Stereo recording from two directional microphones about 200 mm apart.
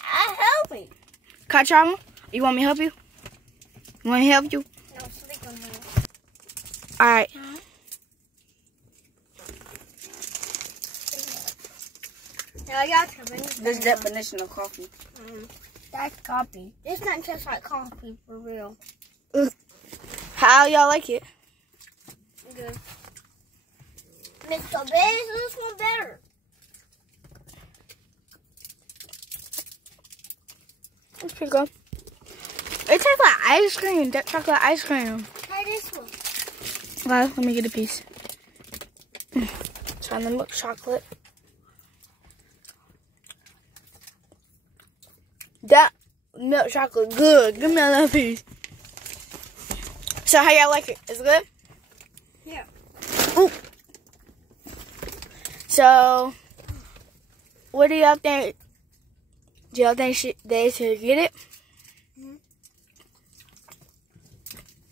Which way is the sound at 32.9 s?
10° right (ahead or behind).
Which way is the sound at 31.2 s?
10° left (ahead or behind).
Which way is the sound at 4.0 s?
Centre (ahead or behind).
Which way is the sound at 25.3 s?
20° left (ahead or behind).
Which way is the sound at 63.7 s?
Centre (ahead or behind).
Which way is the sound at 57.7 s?
5° right (ahead or behind).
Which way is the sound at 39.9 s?
15° right (ahead or behind).